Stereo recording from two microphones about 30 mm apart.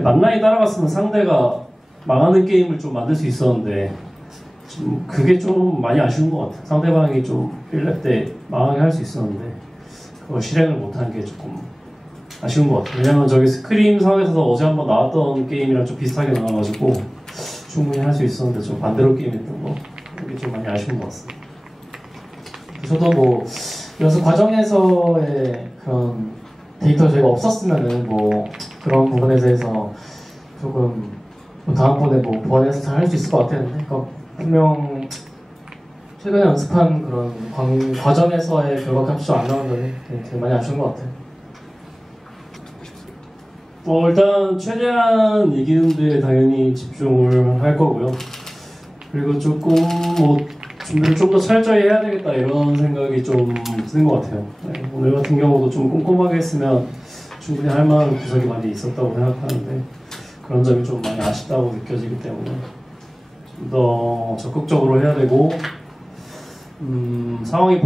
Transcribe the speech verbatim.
만난이 따라갔으면 상대가 망하는 게임을 좀 만들 수 있었는데 좀 그게 좀 많이 아쉬운 것 같아요. 상대방이 좀 일 렙 때 망하게 할 수 있었는데 그걸 실행을 못한 게 조금 아쉬운 것 같아요. 왜냐면 저기 스크림 상에서 어제 한번 나왔던 게임이랑 좀 비슷하게 나와가지고 충분히 할 수 있었는데 좀 반대로 게임했던 거 그게 좀 많이 아쉬운 것 같습니다. 저도 뭐 연습 과정에서의 그런 데이터 저희가 없었으면은 뭐 그런 부분에 대해서 조금 뭐 다음번에 뭐 보완해서 잘 할 수 있을 것 같았는데 그러니까 분명 최근에 연습한 그런 관, 과정에서의 결과값이 좀 안 나온 점이 되게 많이 아쉬운 것 같아요. 어, 일단 최대한 이기는 데 당연히 집중을 할 거고요. 그리고 조금 뭐 준비를 좀 더 철저히 해야 되겠다 이런 생각이 좀 드는 것 같아요. 네, 오늘 같은 경우도 좀 꼼꼼하게 했으면 충분히 할 만한 구석이 많이 있었다고 생각하는데 그런 점이 좀 많이 아쉽다고 느껴지기 때문에 좀 더 적극적으로 해야 되고 음, 상황이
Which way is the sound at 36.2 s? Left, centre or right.
Centre.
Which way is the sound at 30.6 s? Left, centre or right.
Centre.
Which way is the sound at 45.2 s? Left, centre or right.
Centre.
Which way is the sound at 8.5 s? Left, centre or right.
Centre.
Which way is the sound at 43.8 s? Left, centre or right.
Centre.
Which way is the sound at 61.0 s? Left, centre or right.
Centre.